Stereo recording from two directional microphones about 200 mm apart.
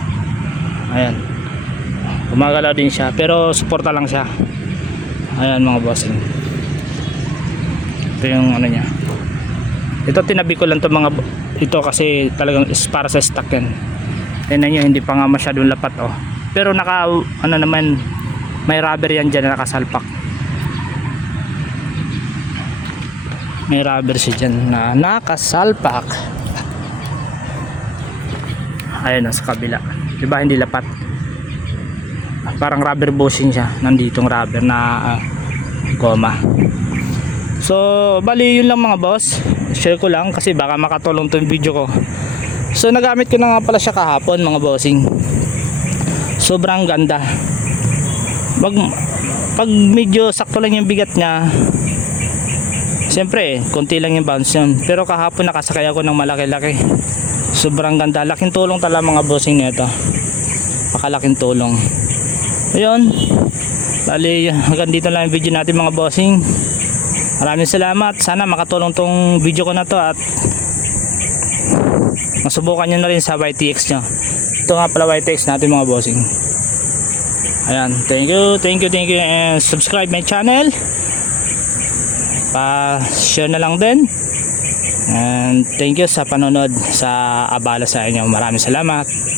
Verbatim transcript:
Ayan, gumagalaw din siya pero suporta lang siya. Ayan mga bossing, ito yung ano niya. Ito tinabi ko lang to mga ito kasi talagang is para sa stock yan. Tignan nyo, hindi pa nga masyadong lapat oh. Pero naka ano naman, may rubber yan dyan na nakasalpak. May rubber siya dyan na nakasalpak. Ayan oh, sa kabila, diba hindi lapat, parang rubber bushing siya, nanditong rubber na uh, goma. So bali yun lang mga boss, share ko lang kasi baka makatulong to yung video ko. So nagamit ko na nga pala siya kahapon mga bossing, sobrang ganda. Pag, pag medyo sakto lang yung bigat nya, siyempre konti lang yung bounce yun, pero kahapon nakasakay ako ng malaki-laki. Sobrang ganda, laking tulong talaga mga bossing nito, pakalaking tulong. Ayun, bali hanggang dito lang yung video natin mga bossing. Maraming salamat, sana makatulong tong video ko na to at masubukan nyo na rin sa Y T X nyo. Ito nga pala Y T X natin mga bossing. Ayan, thank you, thank you, thank you, and subscribe my channel, pa share na lang din. And thank you sa panonood, sa abala sa inyo. Maraming salamat.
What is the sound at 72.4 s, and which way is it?
Speech, 50° left (ahead or behind).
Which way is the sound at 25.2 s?
30° left (ahead or behind).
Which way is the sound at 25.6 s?
10° left (ahead or behind).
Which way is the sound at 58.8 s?
25° left (ahead or behind).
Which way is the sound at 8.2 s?
15° left (ahead or behind).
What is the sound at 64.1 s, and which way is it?
Speech, 45° left (ahead or behind).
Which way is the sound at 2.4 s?
20° left (ahead or behind).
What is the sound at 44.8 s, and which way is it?
Speech, 40° left (ahead or behind).